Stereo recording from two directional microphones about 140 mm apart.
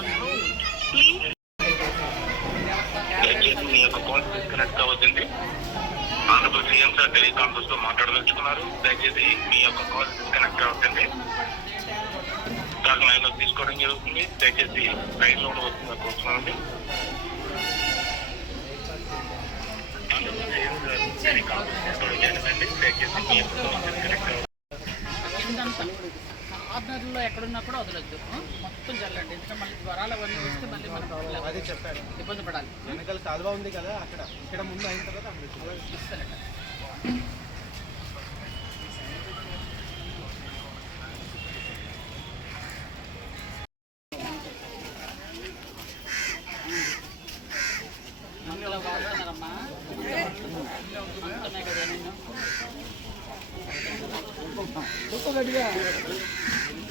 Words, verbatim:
దయచేసి మీ యొక్క call disconnect కావద్దండి. Honourable CM sir teleconference లో మాట్లాడదలుచుకున్నారు. దయచేసి మీ యొక్క కాల్ డిస్కనెక్ట్ కావద్దండి. కాల్ లైన్ లో తీసుకోవడం జరుగుతుంది. దయచేసి లైన్ లో వస్తుందా కూర్చోండి. ఆనరబుల్ సీఎం సార్ టెలికాన్ఫరెన్స్ తీసుకోవడం జరిగిందండి. దయచేసి మీ యొక్క కాల్ డిస్కనెక్ట్ కావద్దు. కార్నర్లో ఎక్కడున్నా కూడా వదలొద్దు, మొత్తం జల్లండి. ఎందుకంటే మళ్ళీ జ్వరాలు అవన్నీ వస్తే మళ్ళీ మనం అదే చెప్పారు ఇబ్బంది పడాలి. వెనకాల కాలువ ఉంది కదా, అక్కడ ఇక్కడ ముందు అయిన తర్వాత అక్కడ ఇస్తారట. మంగళ వాడుతున్నారమ్మా అంటున్నాయి కదా నేను రెడీగా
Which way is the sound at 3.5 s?
20° left (ahead or behind).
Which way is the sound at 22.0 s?
25° left (ahead or behind).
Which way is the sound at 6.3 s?
20° left (ahead or behind).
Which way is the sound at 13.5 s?
15° left (ahead or behind).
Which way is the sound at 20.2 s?
30° left (ahead or behind).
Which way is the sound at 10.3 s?
20° left (ahead or behind).